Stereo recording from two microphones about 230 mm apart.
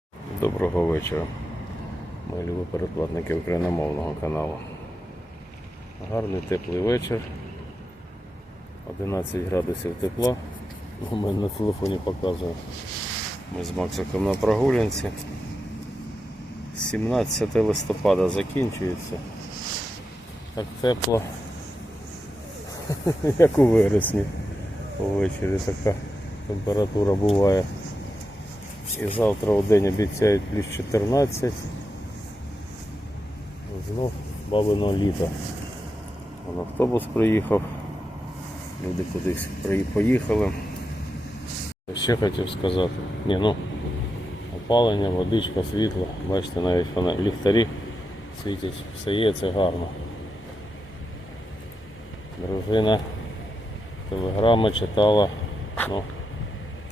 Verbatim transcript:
Доброго вечора, мої любі передплатники україномовного каналу. Гарний теплий вечір, одинадцять градусів тепла. У мене на телефоні показує. Ми з Максиком на прогулянці. сімнадцяте листопада закінчується. Так тепло, як у вересні. Увечері така температура буває. І завтра у день обіцяють плюс чотирнадцять. Знов бабино літо. Вон автобус приїхав. Люди кудись поїхали. Ще хотів сказати. Ні, ну, опалення, водичка, світло. Бачите, навіть ліхтарі світять. Все є, це гарно. Дружина телеграми читала. Ну,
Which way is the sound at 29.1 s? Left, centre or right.
Centre.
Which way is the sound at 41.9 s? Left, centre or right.
Centre.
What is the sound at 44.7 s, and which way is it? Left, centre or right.
Speech, centre.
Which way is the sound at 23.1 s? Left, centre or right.
Centre.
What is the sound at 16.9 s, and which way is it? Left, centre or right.
Speech, centre.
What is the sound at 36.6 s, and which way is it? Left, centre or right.
Speech, centre.